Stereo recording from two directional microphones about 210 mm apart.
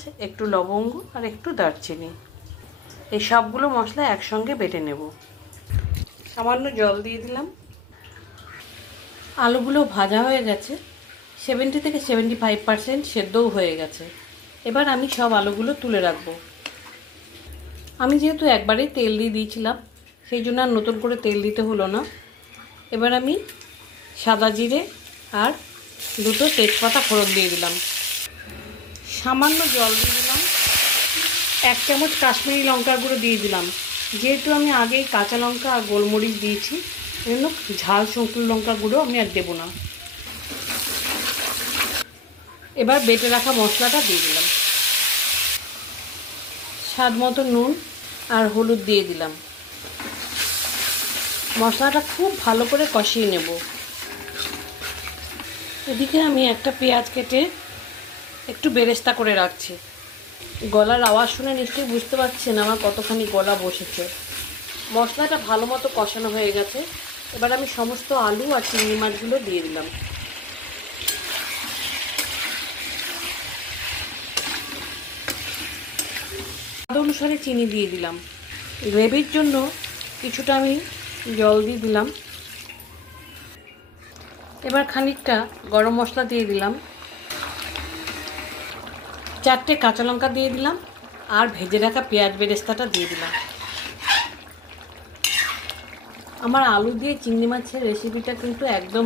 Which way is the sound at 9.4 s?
15° left (ahead or behind).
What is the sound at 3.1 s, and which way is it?
Speech, 10° left (ahead or behind).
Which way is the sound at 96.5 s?
20° left (ahead or behind).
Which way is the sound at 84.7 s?
10° left (ahead or behind).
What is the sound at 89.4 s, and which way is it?
Speech, 15° left (ahead or behind).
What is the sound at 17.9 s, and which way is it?
Speech, 15° left (ahead or behind).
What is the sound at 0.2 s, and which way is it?
Speech, 15° left (ahead or behind).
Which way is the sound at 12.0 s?
15° left (ahead or behind).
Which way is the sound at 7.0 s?
15° left (ahead or behind).